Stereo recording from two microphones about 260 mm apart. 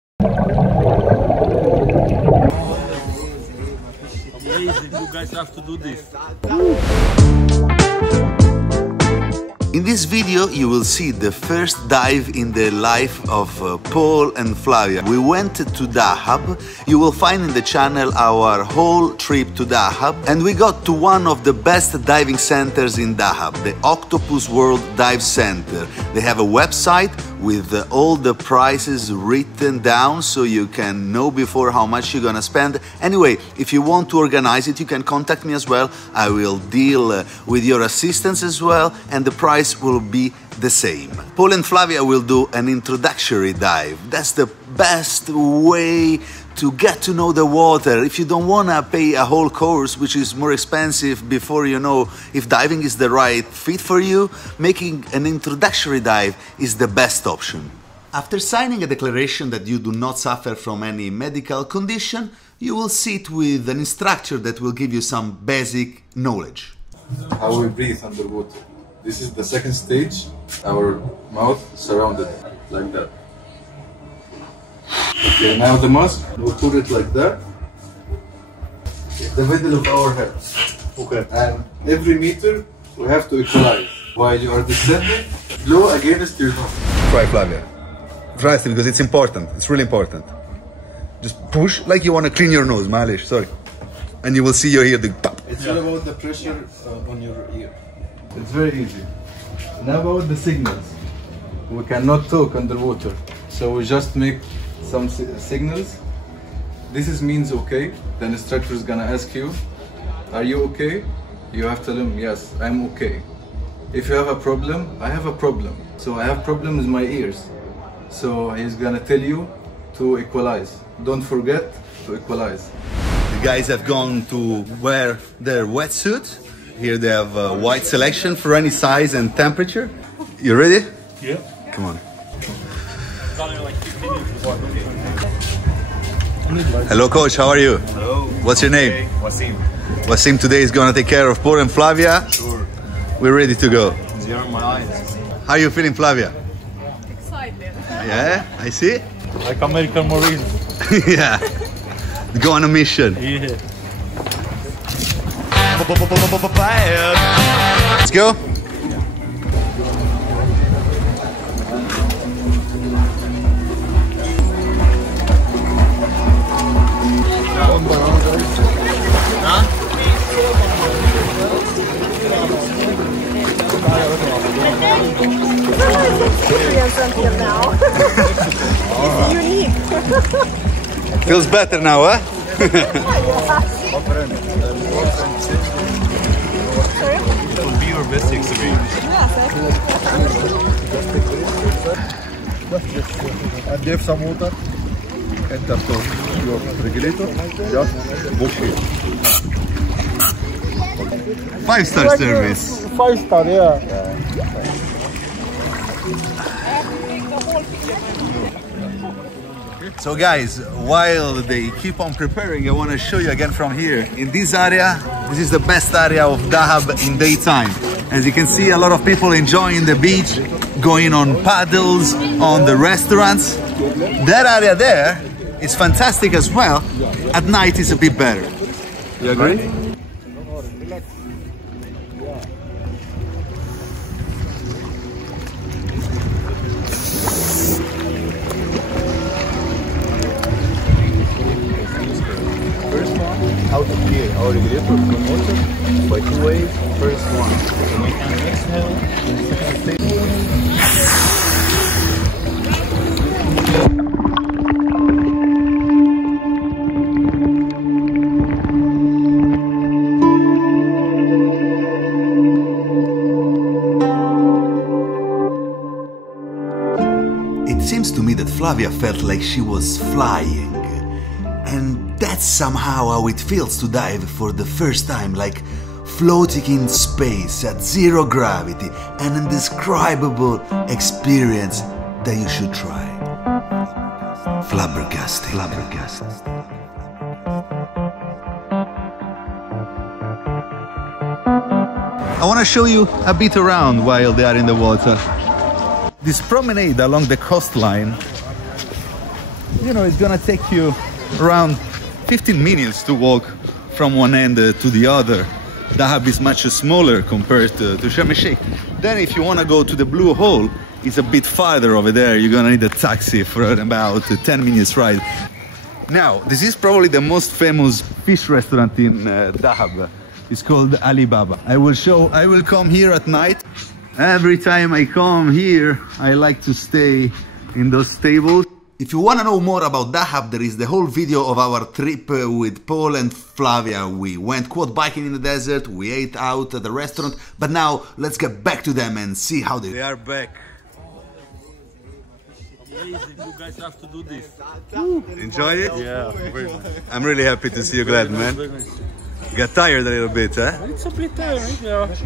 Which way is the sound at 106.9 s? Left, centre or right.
Centre.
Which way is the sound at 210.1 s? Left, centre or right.
Centre.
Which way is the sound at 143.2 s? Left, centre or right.
Centre.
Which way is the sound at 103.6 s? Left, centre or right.
Centre.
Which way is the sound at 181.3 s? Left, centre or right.
Centre.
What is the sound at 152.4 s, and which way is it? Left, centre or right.
Speech, centre.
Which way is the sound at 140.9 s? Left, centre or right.
Centre.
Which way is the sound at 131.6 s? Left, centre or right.
Centre.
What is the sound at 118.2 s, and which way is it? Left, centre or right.
Speech, centre.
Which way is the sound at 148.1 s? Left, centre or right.
Centre.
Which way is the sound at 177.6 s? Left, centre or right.
Centre.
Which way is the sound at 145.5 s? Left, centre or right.
Centre.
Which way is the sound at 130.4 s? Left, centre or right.
Centre.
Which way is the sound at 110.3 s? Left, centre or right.
Centre.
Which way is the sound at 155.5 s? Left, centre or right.
Centre.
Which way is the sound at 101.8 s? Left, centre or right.
Centre.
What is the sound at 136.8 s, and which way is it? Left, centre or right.
Speech, centre.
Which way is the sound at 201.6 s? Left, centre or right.
Centre.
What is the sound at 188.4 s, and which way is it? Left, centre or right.
Speech, right.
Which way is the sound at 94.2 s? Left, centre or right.
Centre.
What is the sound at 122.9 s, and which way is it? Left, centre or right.
Speech, centre.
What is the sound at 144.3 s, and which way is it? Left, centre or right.
Speech, centre.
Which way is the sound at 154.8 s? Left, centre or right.
Centre.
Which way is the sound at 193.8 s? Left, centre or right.
Centre.